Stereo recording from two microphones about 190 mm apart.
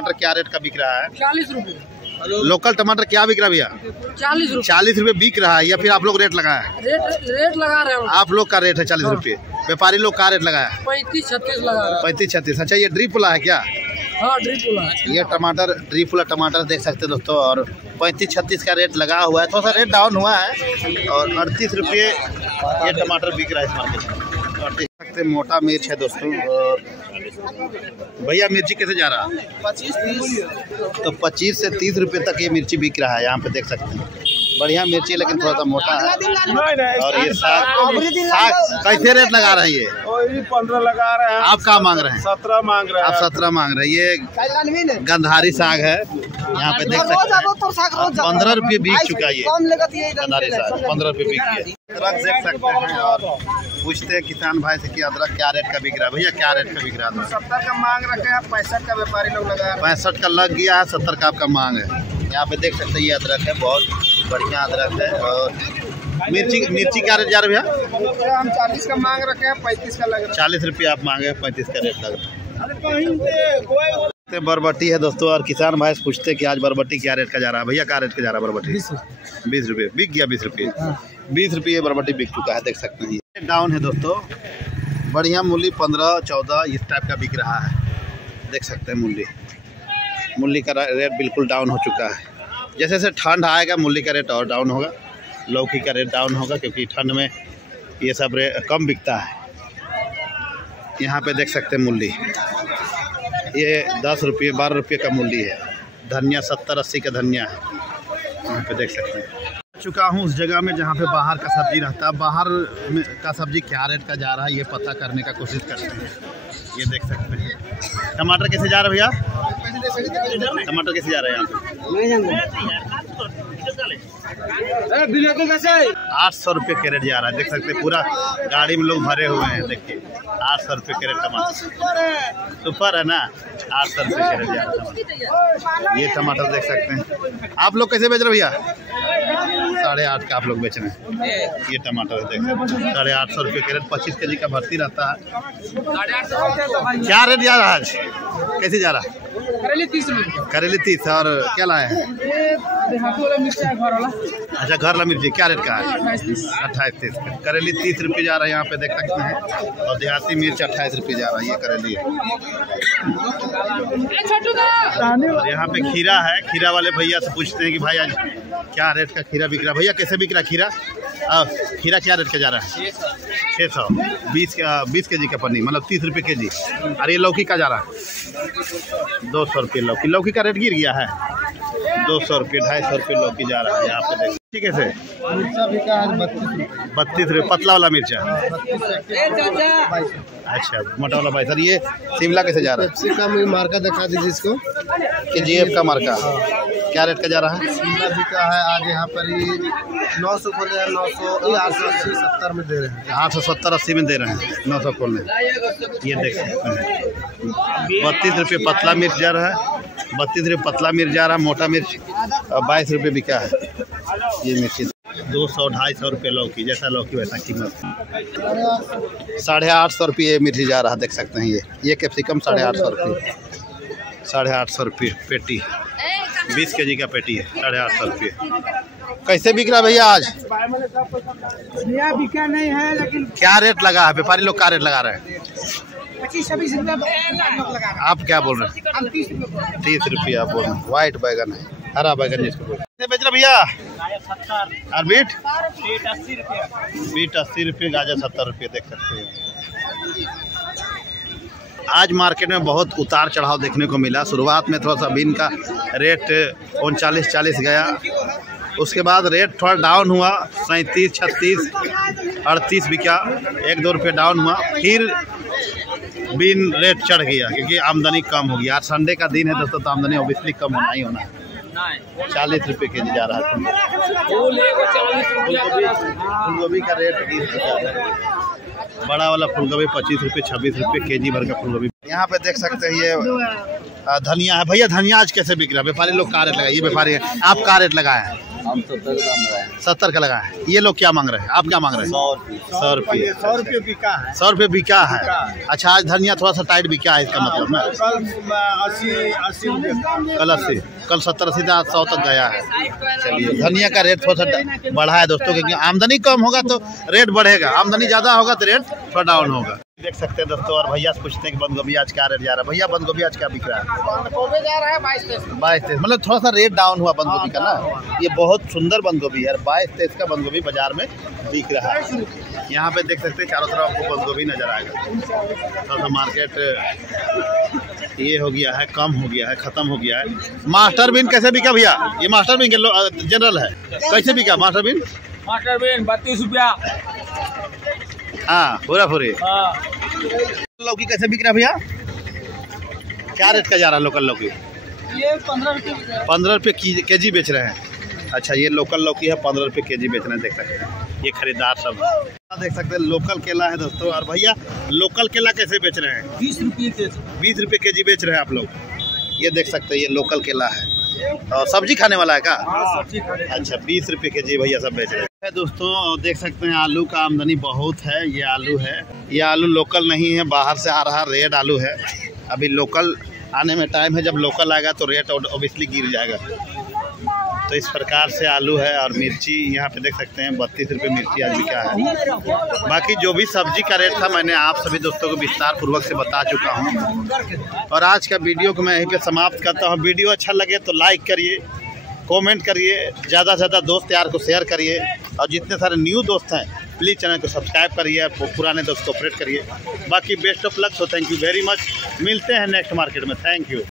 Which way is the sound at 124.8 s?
65° left (ahead or behind).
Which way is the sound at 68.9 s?
5° right (ahead or behind).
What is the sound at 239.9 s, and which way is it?
Speech, 15° right (ahead or behind).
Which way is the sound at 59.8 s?
15° right (ahead or behind).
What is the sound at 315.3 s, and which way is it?
Speech, 20° right (ahead or behind).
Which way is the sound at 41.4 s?
30° right (ahead or behind).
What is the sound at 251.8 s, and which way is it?
Speech, 5° right (ahead or behind).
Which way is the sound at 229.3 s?
Centre (ahead or behind).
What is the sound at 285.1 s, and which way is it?
A man's voice, 20° right (ahead or behind).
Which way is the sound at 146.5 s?
15° right (ahead or behind).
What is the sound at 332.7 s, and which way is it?
Speech, 30° right (ahead or behind).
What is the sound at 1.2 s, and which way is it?
Speech, 20° right (ahead or behind).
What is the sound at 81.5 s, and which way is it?
Speech, centre (ahead or behind).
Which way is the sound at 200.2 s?
20° right (ahead or behind).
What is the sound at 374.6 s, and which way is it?
A man's voice, 20° right (ahead or behind).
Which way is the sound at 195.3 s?
Centre (ahead or behind).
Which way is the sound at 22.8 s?
5° right (ahead or behind).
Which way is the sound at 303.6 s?
Centre (ahead or behind).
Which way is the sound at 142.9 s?
10° right (ahead or behind).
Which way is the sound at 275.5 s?
20° left (ahead or behind).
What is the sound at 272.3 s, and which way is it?
Speech, 5° right (ahead or behind).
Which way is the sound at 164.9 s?
20° left (ahead or behind).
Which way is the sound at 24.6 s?
5° right (ahead or behind).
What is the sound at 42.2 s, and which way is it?
A man's voice, centre (ahead or behind).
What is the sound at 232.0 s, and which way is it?
Speech, 15° right (ahead or behind).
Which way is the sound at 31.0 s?
5° right (ahead or behind).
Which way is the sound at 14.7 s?
20° right (ahead or behind).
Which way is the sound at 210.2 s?
Centre (ahead or behind).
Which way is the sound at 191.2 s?
30° right (ahead or behind).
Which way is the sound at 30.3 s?
35° left (ahead or behind).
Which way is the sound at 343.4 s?
20° right (ahead or behind).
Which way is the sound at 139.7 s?
20° right (ahead or behind).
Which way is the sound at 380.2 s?
15° right (ahead or behind).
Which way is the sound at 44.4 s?
40° left (ahead or behind).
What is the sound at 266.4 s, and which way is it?
Speech, 10° right (ahead or behind).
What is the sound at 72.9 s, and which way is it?
Speech, 65° right (ahead or behind).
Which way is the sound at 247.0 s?
Centre (ahead or behind).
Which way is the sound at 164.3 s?
30° right (ahead or behind).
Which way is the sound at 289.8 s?
20° right (ahead or behind).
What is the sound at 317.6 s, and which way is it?
Speech, centre (ahead or behind).